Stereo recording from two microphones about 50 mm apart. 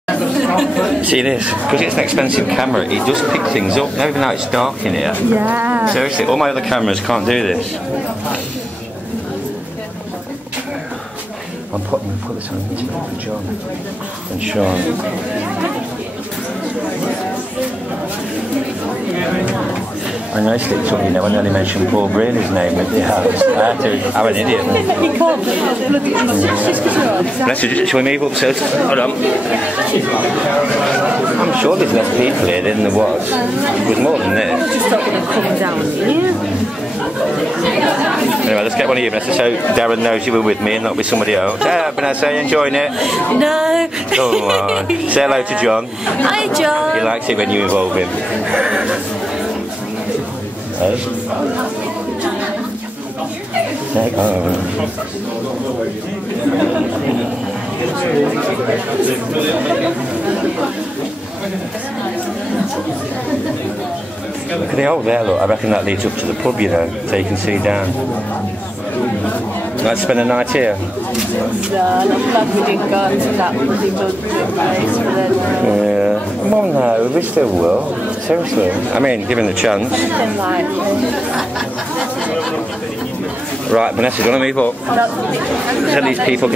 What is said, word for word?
See this? Because it's an expensive camera, it does pick things up, even though it's dark in here. Yeah. Seriously, all my other cameras can't do this. I'm putting put this on YouTube for John and Sean. I noticed it took, you know, when they only mentioned Paul Brearley's name with the house. I had to, I'm an idiot. You can't bloody Bless you, shall we move upstairs? Hold on. I'm sure there's less people here than there was. It was more than this. I just thought they were coming down here. Anyway, let's get one of you, Vanessa, so Darren knows you were with me and not with somebody else. Ah, Vanessa, are you enjoying it? No. Come on. Say hello to John. Hi, John. He likes it when you involve him. Hey. Take on. Look at the hole there, look. I reckon that leads up to the pub, you know, so you can see down. Let's spend a night here. No, I'm glad we didn't go to that bloody place for then. Yeah. Well, no, we still will. Seriously. I mean, given the chance. Right, Vanessa, do you want to move up? So these people can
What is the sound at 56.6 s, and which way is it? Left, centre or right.
Speech, centre.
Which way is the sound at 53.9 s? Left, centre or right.
Right.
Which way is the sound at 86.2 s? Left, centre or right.
Centre.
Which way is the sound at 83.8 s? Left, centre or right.
Right.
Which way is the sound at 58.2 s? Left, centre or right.
Right.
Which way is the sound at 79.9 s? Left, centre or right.
Right.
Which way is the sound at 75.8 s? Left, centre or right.
Centre.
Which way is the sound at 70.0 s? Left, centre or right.
Centre.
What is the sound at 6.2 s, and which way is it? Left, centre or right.
Speech, centre.